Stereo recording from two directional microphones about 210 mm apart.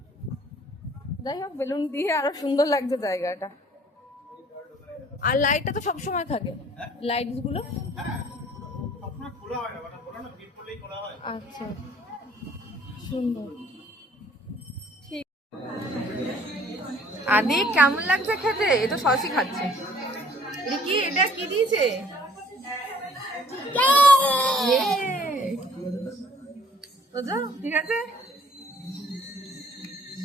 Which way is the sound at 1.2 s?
20° left (ahead or behind).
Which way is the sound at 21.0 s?
40° left (ahead or behind).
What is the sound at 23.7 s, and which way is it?
Speech, 10° left (ahead or behind).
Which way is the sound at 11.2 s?
25° left (ahead or behind).